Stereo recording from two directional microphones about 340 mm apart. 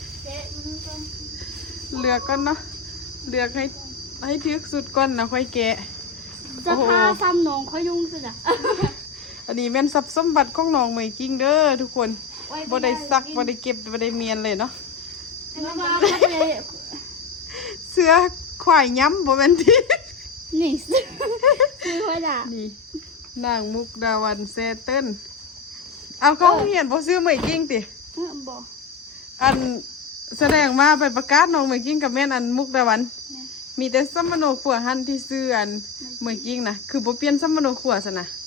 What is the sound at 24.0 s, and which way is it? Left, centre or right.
Speech, centre.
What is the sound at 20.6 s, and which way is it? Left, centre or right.
Speech, centre.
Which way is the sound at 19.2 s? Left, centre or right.
Centre.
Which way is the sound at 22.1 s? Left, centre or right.
Right.